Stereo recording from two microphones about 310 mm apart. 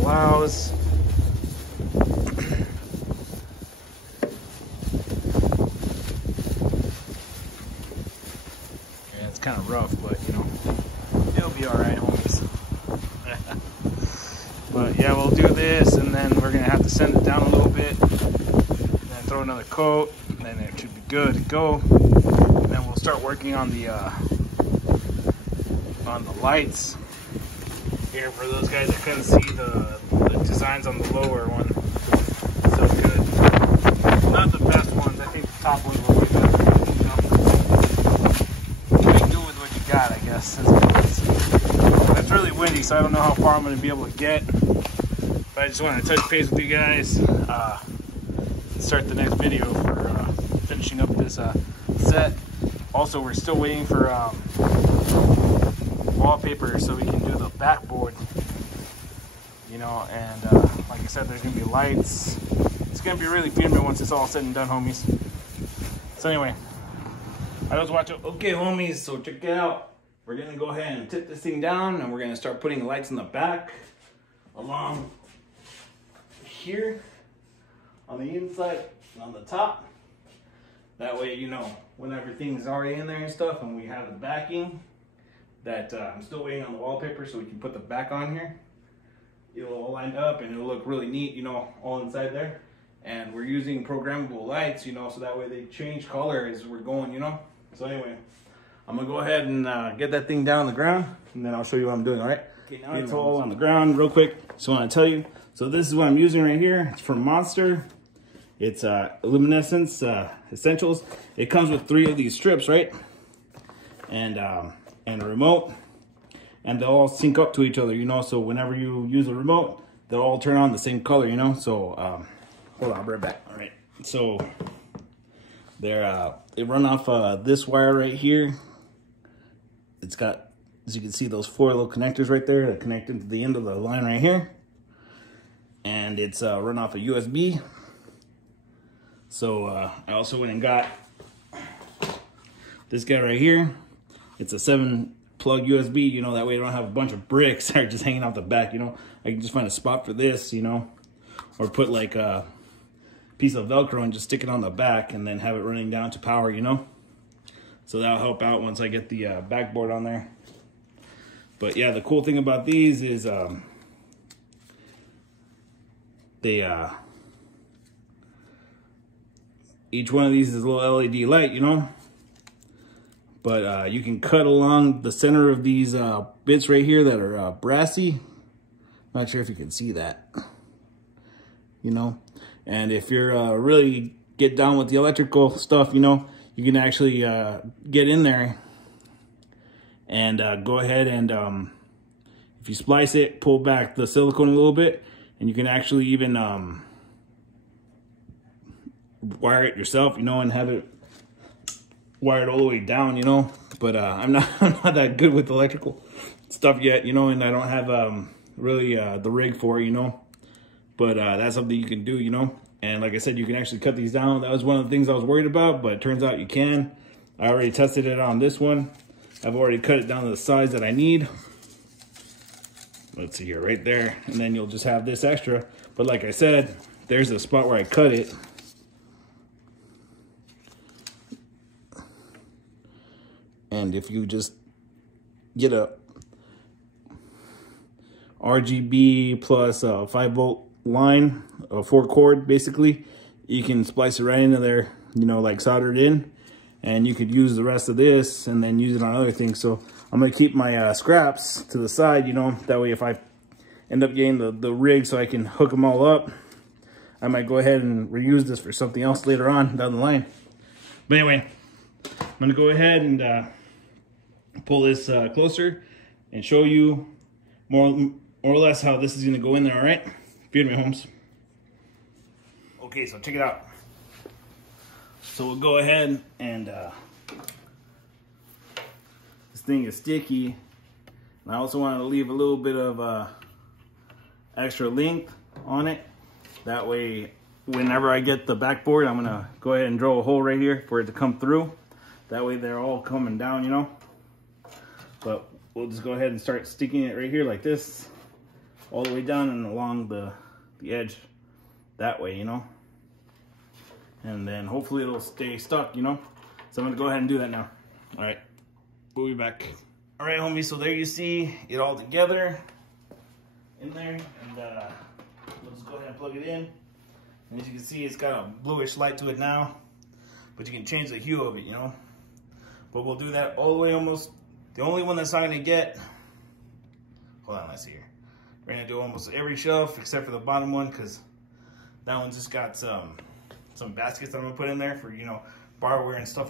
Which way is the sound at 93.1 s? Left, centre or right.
Centre.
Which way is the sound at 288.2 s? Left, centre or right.
Centre.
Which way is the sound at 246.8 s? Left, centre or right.
Centre.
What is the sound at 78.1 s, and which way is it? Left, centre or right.
Speech, centre.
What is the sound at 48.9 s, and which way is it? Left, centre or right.
Speech, centre.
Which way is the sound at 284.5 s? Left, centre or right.
Centre.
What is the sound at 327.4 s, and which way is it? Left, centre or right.
A man's voice, centre.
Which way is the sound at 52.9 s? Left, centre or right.
Left.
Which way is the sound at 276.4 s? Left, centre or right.
Centre.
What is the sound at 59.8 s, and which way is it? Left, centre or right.
Speech, centre.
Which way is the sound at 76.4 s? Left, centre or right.
Centre.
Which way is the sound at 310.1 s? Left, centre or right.
Centre.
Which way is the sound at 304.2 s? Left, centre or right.
Centre.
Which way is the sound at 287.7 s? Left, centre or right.
Centre.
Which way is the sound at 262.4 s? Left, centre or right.
Right.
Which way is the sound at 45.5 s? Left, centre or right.
Centre.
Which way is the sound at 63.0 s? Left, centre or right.
Left.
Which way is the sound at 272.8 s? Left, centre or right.
Centre.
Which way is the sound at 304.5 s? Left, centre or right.
Centre.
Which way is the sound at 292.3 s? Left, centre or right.
Centre.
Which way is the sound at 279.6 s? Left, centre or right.
Centre.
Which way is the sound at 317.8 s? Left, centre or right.
Right.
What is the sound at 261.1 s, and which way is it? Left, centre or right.
Speech, right.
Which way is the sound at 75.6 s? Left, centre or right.
Centre.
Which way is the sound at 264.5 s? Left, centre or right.
Right.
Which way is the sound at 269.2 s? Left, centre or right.
Right.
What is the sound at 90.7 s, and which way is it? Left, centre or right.
Speech, centre.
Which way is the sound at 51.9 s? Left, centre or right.
Centre.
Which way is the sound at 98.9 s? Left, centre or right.
Centre.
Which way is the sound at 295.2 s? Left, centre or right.
Centre.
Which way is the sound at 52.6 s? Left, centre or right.
Centre.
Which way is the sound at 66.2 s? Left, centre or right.
Centre.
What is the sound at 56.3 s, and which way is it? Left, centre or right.
Speech, left.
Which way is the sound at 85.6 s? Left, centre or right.
Centre.